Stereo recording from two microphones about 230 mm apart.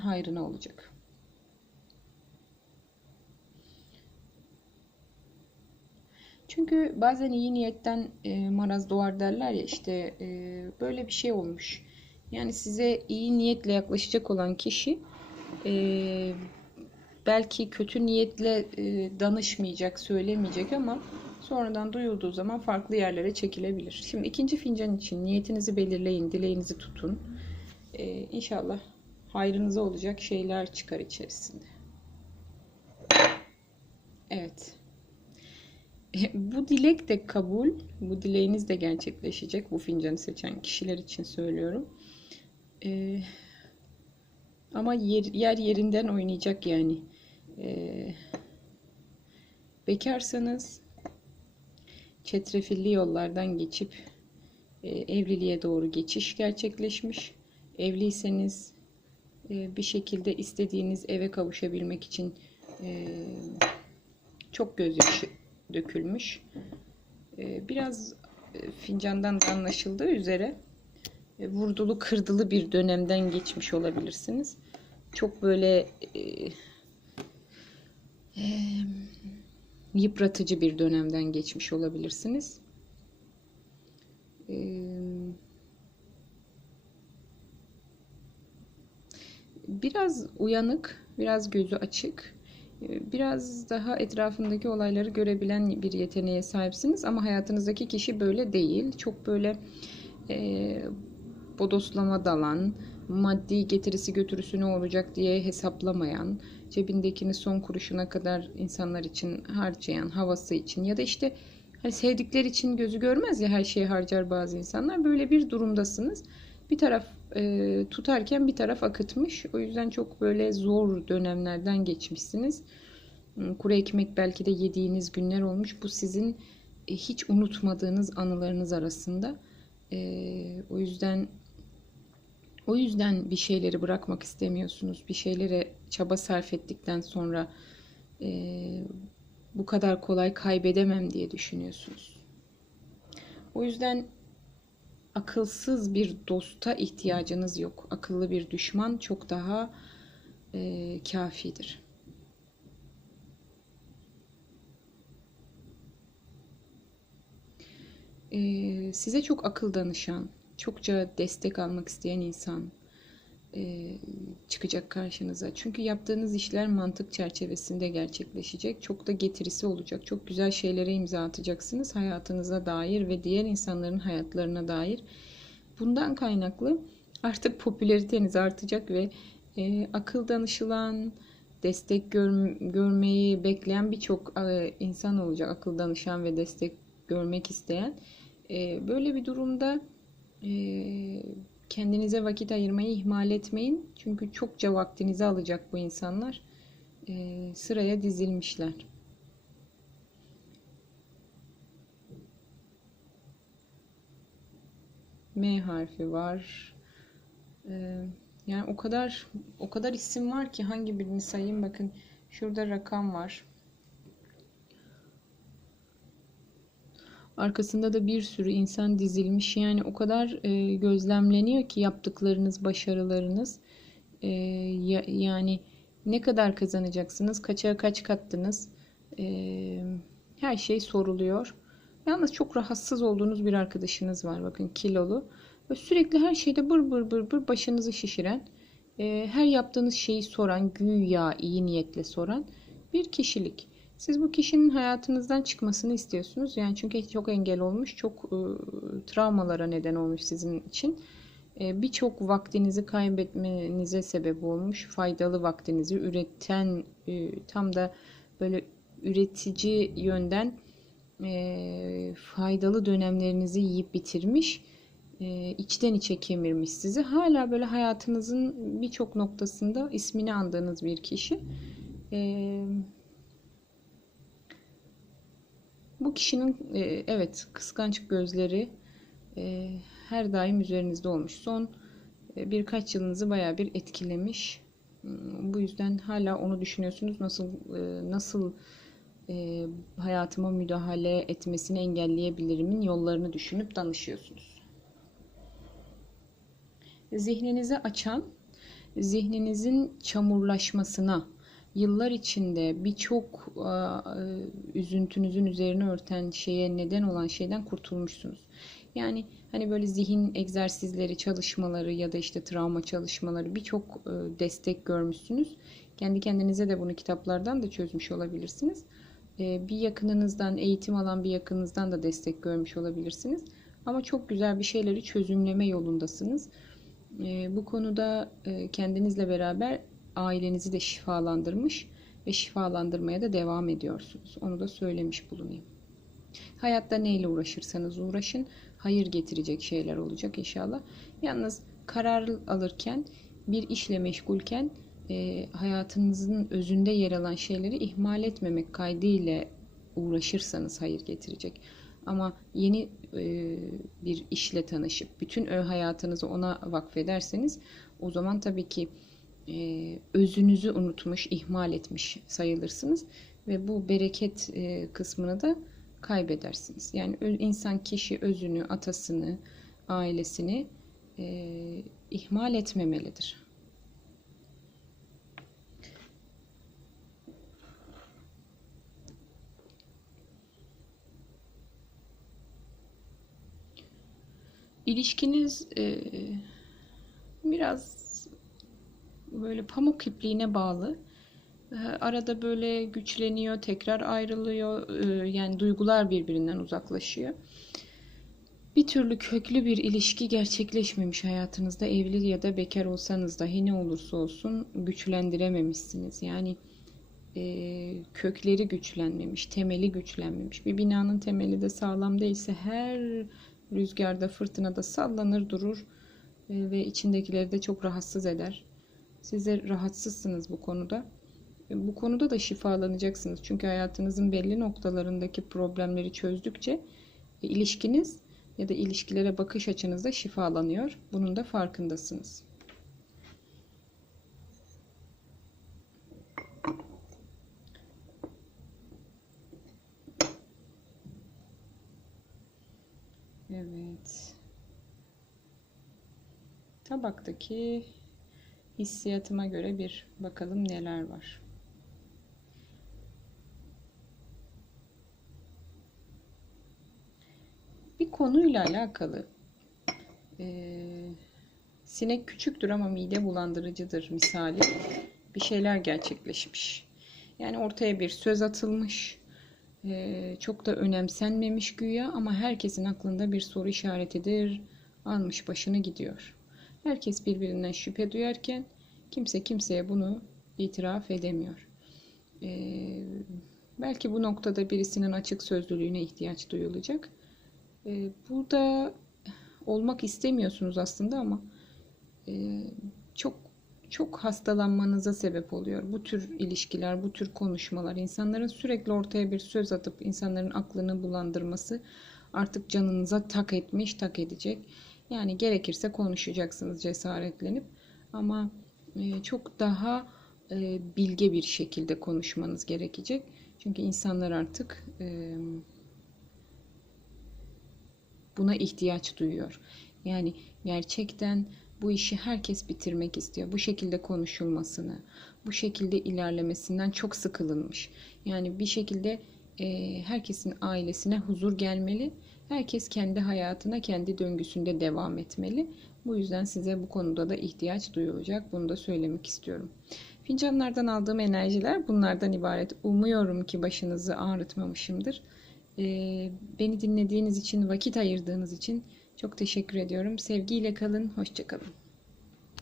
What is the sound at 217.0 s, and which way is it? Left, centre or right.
Speech, centre.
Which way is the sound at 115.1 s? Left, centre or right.
Centre.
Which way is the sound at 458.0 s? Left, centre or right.
Centre.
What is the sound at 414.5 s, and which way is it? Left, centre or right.
Speech, centre.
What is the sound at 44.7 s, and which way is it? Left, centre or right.
Speech, centre.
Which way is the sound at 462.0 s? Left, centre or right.
Centre.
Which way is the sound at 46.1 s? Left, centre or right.
Centre.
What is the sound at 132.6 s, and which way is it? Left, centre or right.
A woman's voice, centre.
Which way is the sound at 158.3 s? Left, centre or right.
Centre.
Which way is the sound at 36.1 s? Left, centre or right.
Centre.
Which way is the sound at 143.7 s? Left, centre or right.
Centre.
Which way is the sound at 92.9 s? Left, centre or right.
Centre.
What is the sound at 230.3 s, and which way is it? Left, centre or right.
A woman's voice, centre.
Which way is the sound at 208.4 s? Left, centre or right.
Centre.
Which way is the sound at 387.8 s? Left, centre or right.
Centre.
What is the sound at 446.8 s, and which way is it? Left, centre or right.
Speech, centre.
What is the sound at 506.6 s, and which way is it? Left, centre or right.
Speech, centre.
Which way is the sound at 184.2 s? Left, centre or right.
Centre.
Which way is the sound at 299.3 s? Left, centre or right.
Centre.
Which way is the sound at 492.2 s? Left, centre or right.
Centre.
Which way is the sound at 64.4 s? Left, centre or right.
Centre.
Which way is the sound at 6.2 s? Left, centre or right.
Centre.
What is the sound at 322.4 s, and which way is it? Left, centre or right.
Speech, centre.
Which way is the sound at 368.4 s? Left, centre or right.
Centre.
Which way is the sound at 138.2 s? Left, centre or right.
Centre.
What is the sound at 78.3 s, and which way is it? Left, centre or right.
Speech, centre.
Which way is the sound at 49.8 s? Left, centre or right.
Centre.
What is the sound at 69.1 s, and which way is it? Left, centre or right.
Speech, centre.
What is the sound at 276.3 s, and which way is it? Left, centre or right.
Speech, centre.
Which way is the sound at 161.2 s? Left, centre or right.
Centre.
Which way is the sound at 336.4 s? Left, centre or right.
Centre.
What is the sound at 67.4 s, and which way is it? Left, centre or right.
Speech, centre.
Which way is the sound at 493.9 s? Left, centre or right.
Centre.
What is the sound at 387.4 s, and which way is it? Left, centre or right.
A woman's voice, centre.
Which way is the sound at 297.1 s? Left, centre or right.
Centre.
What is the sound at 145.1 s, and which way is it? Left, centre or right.
A woman's voice, centre.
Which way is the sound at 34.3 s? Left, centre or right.
Centre.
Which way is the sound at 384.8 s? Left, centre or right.
Centre.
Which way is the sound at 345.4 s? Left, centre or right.
Centre.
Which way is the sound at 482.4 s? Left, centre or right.
Centre.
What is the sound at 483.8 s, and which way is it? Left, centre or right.
Speech, centre.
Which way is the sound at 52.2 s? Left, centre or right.
Centre.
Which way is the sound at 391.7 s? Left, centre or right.
Centre.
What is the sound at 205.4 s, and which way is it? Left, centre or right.
A woman's voice, centre.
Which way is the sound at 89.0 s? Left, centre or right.
Centre.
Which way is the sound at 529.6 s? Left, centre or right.
Centre.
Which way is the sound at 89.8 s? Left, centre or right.
Centre.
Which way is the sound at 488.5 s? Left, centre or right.
Centre.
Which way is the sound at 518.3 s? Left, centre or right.
Centre.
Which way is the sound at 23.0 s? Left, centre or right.
Centre.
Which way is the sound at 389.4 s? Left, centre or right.
Centre.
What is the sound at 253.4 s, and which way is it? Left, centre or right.
Speech, centre.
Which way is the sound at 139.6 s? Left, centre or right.
Centre.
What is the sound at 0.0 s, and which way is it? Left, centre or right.
A woman's voice, centre.